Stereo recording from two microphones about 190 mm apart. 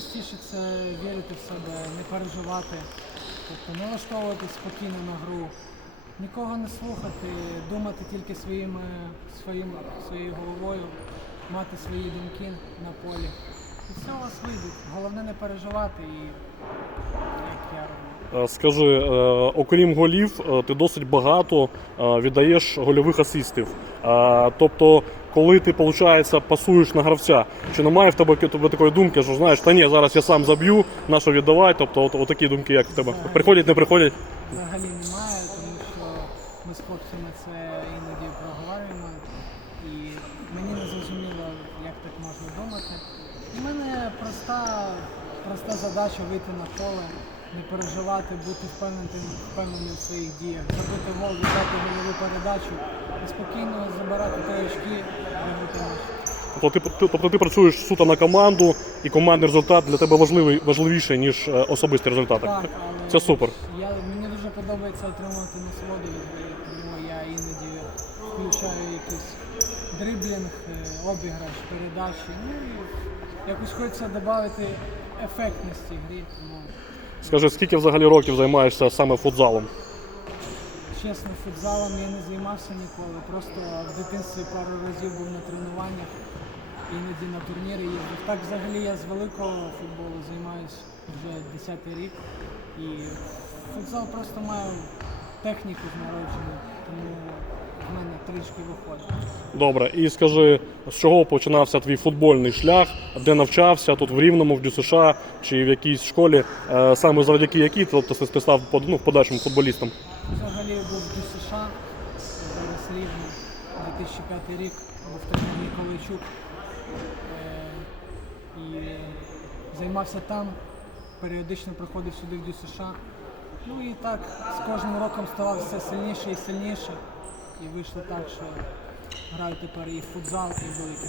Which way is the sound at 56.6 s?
20° right (ahead or behind).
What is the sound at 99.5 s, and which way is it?
A man's voice, 20° right (ahead or behind).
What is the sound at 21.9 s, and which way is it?
A man's voice, 20° right (ahead or behind).